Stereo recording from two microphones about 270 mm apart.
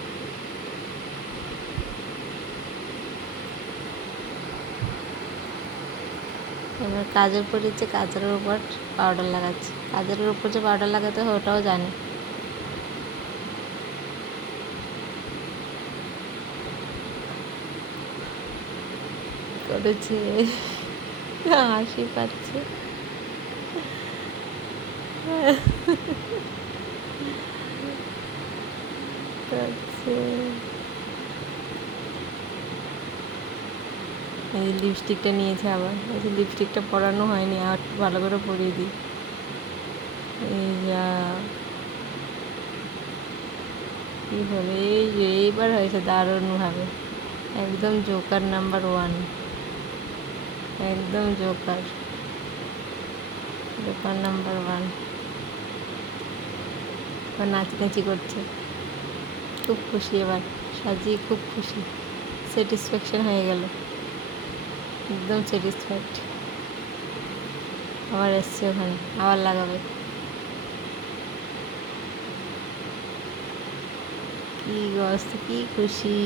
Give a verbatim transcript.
এবার কাজল পরেছে, কাজলের উপর পাউডার লাগাচ্ছি। কাজলের উপর যে পাউডার লাগাতে হয় ওটাও জানি। করেছে, হাসি পাচ্ছে। এই লিপস্টিকটা নিয়েছে আবার, এই লিপস্টিকটা পরানো হয়নি, আর ভালো করে পরিয়ে দিই। এই যা কি হবে, এই যে এইবার হয়েছে দারুণভাবে, একদম জোকার নাম্বার ওয়ান, একদম জোকার, জোকার নাম্বার ওয়ান। এবার নাচানাচি করছে, খুব খুশি, এবার সাজিয়ে খুব খুশি, স্যাটিসফ্যাকশন হয়ে গেল, একদম স্যাটিসফাইড। আবার এসছে ওখানে, আবার লাগাবে। কি অবস্থা, কি খুশি।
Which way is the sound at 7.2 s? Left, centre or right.
Centre.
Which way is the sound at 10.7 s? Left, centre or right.
Centre.